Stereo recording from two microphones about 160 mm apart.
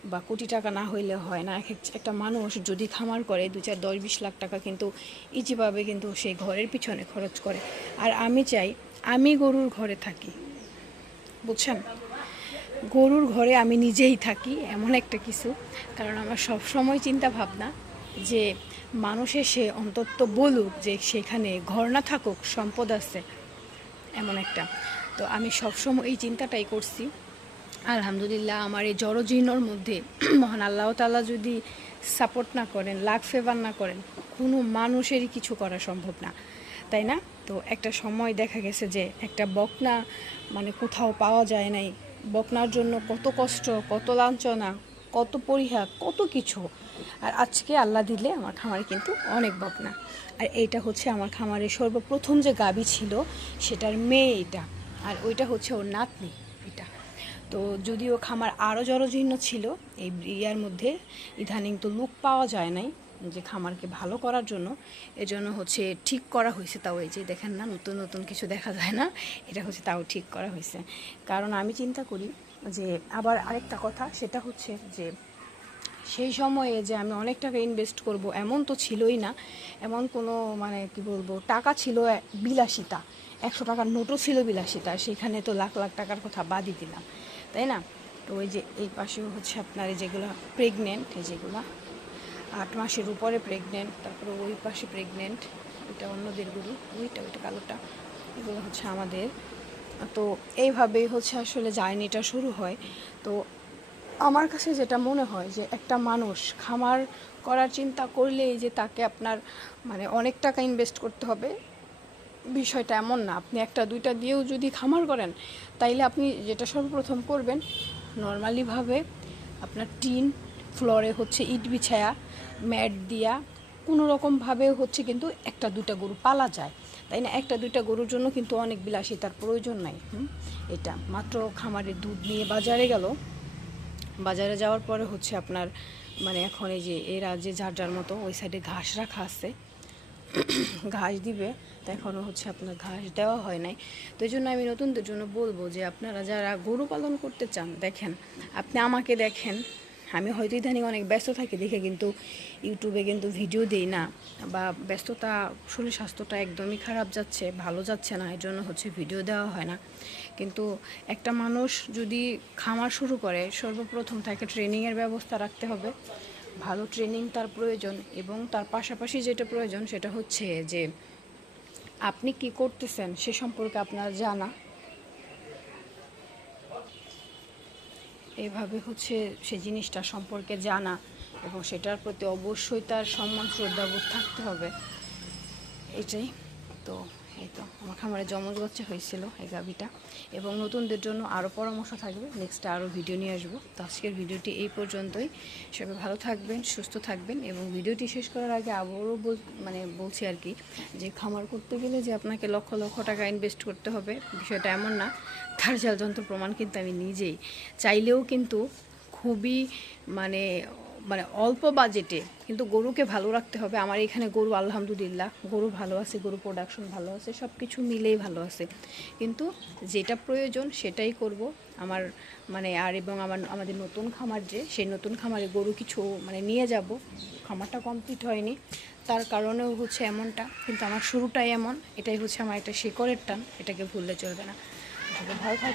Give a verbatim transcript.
বা কোটি টাকা না হইলে হয় না। একটা মানুষ যদি খামার করে দু চার দশ বিশ লাখ টাকা কিন্তু ইজিভাবে কিন্তু সেই ঘরের পিছনে খরচ করে। আর আমি চাই আমি গরুর ঘরে থাকি, বুঝছেন, গরুর ঘরে আমি নিজেই থাকি, এমন একটা কিছু। কারণ আমার সব সময় চিন্তা ভাবনা যে মানুষে সে অন্তত বলুক যে সেখানে ঘর না থাকুক সম্পদ আছে, এমন একটা। তো আমি সবসময় এই চিন্তাটাই করছি। আলহামদুলিল্লাহ আমার এই জড়জীর্ণর মধ্যে মহান আল্লাহ তাআলা যদি সাপোর্ট না করেন, লাক ফেভার না করেন, কোনো মানুষেরই কিছু করা সম্ভব না, তাই না? তো একটা সময় দেখা গেছে যে একটা বকনা মানে কোথাও পাওয়া যায় নাই, বকনার জন্য কত কষ্ট, কত লাঞ্ছনা, কত পরিহাস, কত কিছু। আর আজকে আল্লাহ দিলে আমার খামারে কিন্তু অনেক বকনা। আর এইটা হচ্ছে আমার খামারের সর্বপ্রথম যে গাভী ছিল সেটার মেয়ে এটা, আর ওইটা হচ্ছে ওর নাতনি এটা। তো যদিও খামার আরও জড়জীর্ণ ছিল এই ইয়ার মধ্যে, ইদানিং তো লোক পাওয়া যায় নাই যে খামারকে ভালো করার জন্য, এজন্য হচ্ছে ঠিক করা হয়েছে। তাও এই যে দেখেন না, নতুন নতুন কিছু দেখা যায় না, এটা হচ্ছে তাও ঠিক করা হয়েছে। কারণ আমি চিন্তা করি যে আবার আরেকটা কথা, সেটা হচ্ছে যে সেই সময়ে যে আমি অনেক টাকা ইনভেস্ট করব এমন তো ছিলই না, এমন কোনো মানে কি বলবো টাকা ছিল বিলাসিতা, একশো টাকার নোটও ছিল বিলাসিতা, সেখানে তো লাখ লাখ টাকার কথা বাদই দিলাম, তাই না? তো ওই যে এই পাশেও হচ্ছে আপনার যেগুলো প্রেগনেন্ট, এই যেগুলো আট মাসের উপরে প্রেগনেন্ট, তারপরে ওই পাশে প্রেগনেন্ট, এটা অন্যদের গরু, ওইটা ওইটা কালোটা, এগুলো হচ্ছে আমাদের। তো এইভাবেই হচ্ছে আসলে জার্নিটা শুরু হয়। তো আমার কাছে যেটা মনে হয় যে একটা মানুষ খামার করার চিন্তা করলেই যে তাকে আপনার মানে অনেক টাকা ইনভেস্ট করতে হবে, বিষয়টা এমন না। আপনি একটা দুইটা দিয়েও যদি খামার করেন, তাইলে আপনি যেটা সর্বপ্রথম করবেন নর্মালিভাবে আপনার টিন ফ্লোরে হচ্ছে ইট বিছায়া ম্যাট দিয়া কোনো রকমভাবে হচ্ছে কিন্তু একটা দুইটা গরু পালা যায়, তাই না? একটা দুইটা গরুর জন্য কিন্তু অনেক বিলাসিতার প্রয়োজন নাই। হুম এটা মাত্র খামারের দুধ নিয়ে বাজারে গেল, বাজারে যাওয়ার পরে হচ্ছে আপনার মানে এখন এই যে এরা যে যার যার মতো ওই সাইডে ঘাস রাখা আছে, ঘাস দিবে, তো এখনও হচ্ছে আপনার ঘাস দেওয়া হয় নাই। তো এই জন্য আমি নতুনদের জন্য বলবো যে আপনারা যারা গরু পালন করতে চান, দেখেন আপনি আমাকে দেখেন, আমি হয়তো ইদানিং অনেক ব্যস্ত থাকি দেখে কিন্তু ইউটিউবে কিন্তু ভিডিও দিই না, বা ব্যস্ততা, শরীর স্বাস্থ্যটা একদমই খারাপ যাচ্ছে, ভালো যাচ্ছে না, এর জন্য হচ্ছে ভিডিও দেওয়া হয় না। কিন্তু একটা মানুষ যদি খামার শুরু করে, সর্বপ্রথম তাকে ট্রেনিংয়ের ব্যবস্থা রাখতে হবে, ভালো ট্রেনিং তার প্রয়োজন। এবং তার পাশাপাশি যেটা প্রয়োজন সেটা হচ্ছে যে আপনি কি করতেছেন সে সম্পর্কে আপনার জানা। এইভাবে হচ্ছে সে জিনিসটা সম্পর্কে জানা এবং সেটার প্রতি অবশ্যই তার সম্মান শ্রদ্ধাবোধ থাকতে হবে, এটাই। তো এই তো আমার খামারে জমজ বাচ্চা হয়েছিল এই গাভীটা। এবং নতুনদের জন্য আরও পরামর্শ থাকবে, নেক্সটে আরও ভিডিও নিয়ে আসবো। তো আজকের ভিডিওটি এই পর্যন্তই। সবাই ভালো থাকবেন, সুস্থ থাকবেন। এবং ভিডিওটি শেষ করার আগে আবারও বল মানে বলছি আর কি, যে খামার করতে গেলে যে আপনাকে লক্ষ লক্ষ টাকা ইনভেস্ট করতে হবে বিষয়টা এমন না। তার যন্ত্র প্রমাণ কিন্তু আমি নিজেই, চাইলেও কিন্তু খুবই মানে মানে অল্প বাজেটে কিন্তু গরুকে ভালো রাখতে হবে। আমার এখানে গরু আলহামদুলিল্লাহ গরু ভালো আছে, গরু প্রোডাকশন ভালো আছে, সব কিছু মিলেই ভালো আছে। কিন্তু যেটা প্রয়োজন সেটাই করব আমার মানে আর এবং আমার আমাদের নতুন খামার যে সেই নতুন খামারে গরু কিছু মানে নিয়ে যাব, খামারটা কমপ্লিট হয়নি, তার কারণেও হচ্ছে এমনটা। কিন্তু আমার শুরুটাই এমন, এটাই হচ্ছে আমার একটা শিকড়ের টান, এটাকে ভুললে চলবে না। ভালো থাকবে।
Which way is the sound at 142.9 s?
5° left (ahead or behind).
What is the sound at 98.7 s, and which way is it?
A woman's voice, centre (ahead or behind).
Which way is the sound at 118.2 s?
Centre (ahead or behind).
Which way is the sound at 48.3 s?
5° right (ahead or behind).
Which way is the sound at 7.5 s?
15° right (ahead or behind).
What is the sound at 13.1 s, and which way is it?
Speech, 35° right (ahead or behind).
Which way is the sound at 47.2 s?
5° right (ahead or behind).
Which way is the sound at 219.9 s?
5° left (ahead or behind).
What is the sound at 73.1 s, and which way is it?
Speech, 15° left (ahead or behind).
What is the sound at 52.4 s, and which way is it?
Speech, 25° right (ahead or behind).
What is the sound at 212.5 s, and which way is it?
Speech, 5° left (ahead or behind).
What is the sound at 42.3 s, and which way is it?
Speech, 20° right (ahead or behind).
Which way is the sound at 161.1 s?
10° right (ahead or behind).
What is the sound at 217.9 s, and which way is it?
Speech, 5° right (ahead or behind).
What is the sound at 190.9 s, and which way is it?
Speech, 5° left (ahead or behind).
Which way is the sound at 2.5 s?
5° right (ahead or behind).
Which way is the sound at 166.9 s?
10° left (ahead or behind).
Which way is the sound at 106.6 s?
5° left (ahead or behind).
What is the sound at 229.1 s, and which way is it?
A woman's voice, 5° right (ahead or behind).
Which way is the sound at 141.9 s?
15° right (ahead or behind).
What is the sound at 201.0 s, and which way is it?
Speech, 20° right (ahead or behind).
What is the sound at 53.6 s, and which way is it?
Speech, centre (ahead or behind).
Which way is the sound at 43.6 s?
Centre (ahead or behind).